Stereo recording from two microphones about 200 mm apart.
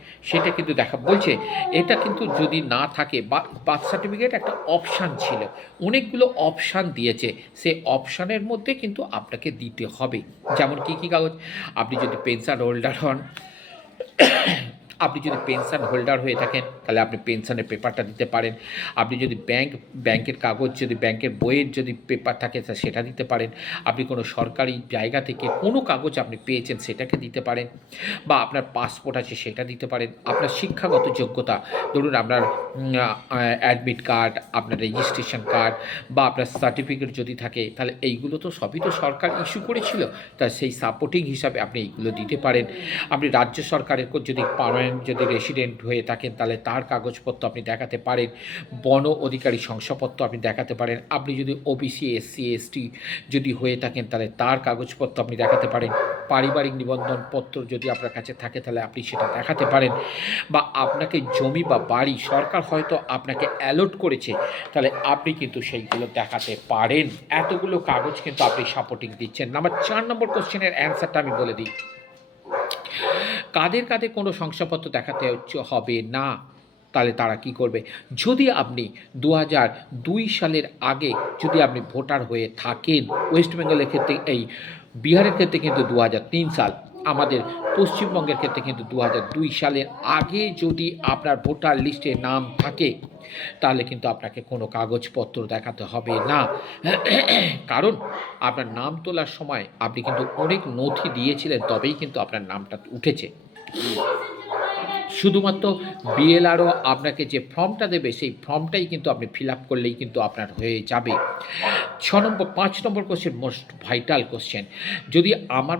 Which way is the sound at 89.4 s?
5° right (ahead or behind).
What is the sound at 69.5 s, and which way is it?
Speech, 5° right (ahead or behind).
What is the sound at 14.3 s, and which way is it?
Speech, 5° right (ahead or behind).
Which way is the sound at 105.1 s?
10° right (ahead or behind).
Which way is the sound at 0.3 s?
5° right (ahead or behind).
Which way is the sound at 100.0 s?
25° left (ahead or behind).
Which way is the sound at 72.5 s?
10° right (ahead or behind).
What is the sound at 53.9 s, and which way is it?
A man's voice, 5° right (ahead or behind).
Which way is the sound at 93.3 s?
10° right (ahead or behind).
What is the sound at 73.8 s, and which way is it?
Speech, 10° right (ahead or behind).